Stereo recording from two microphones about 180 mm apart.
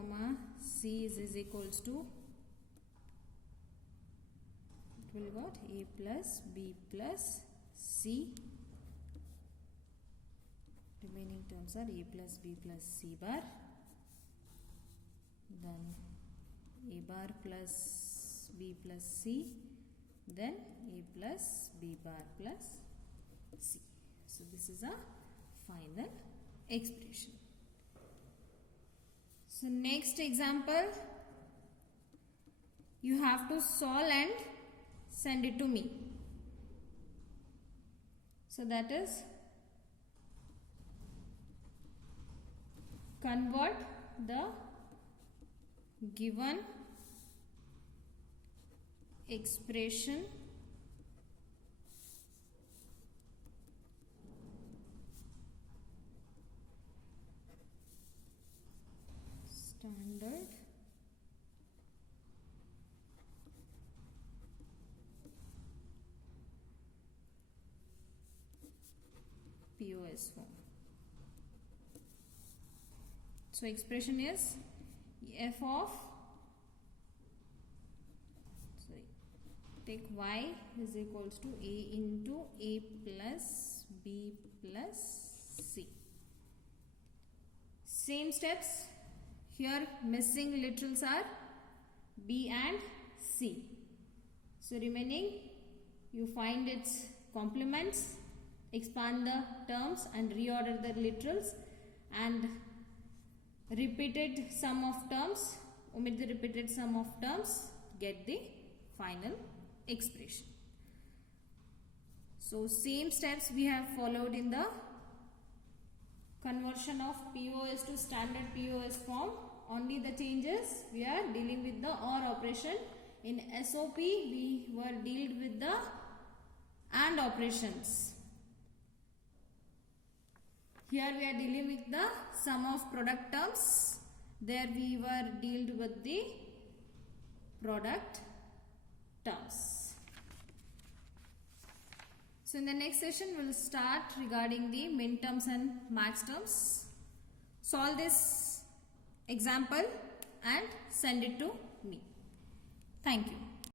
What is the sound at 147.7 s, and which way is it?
A woman's voice, 55° left (ahead or behind).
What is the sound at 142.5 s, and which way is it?
A woman's voice, 50° left (ahead or behind).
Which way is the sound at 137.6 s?
50° left (ahead or behind).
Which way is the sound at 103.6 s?
45° left (ahead or behind).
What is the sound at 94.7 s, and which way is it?
A woman's voice, 45° left (ahead or behind).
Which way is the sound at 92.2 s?
45° left (ahead or behind).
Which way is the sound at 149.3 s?
55° left (ahead or behind).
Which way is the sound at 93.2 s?
45° left (ahead or behind).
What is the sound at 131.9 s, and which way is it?
A woman's voice, 45° left (ahead or behind).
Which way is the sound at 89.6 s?
50° left (ahead or behind).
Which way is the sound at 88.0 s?
50° left (ahead or behind).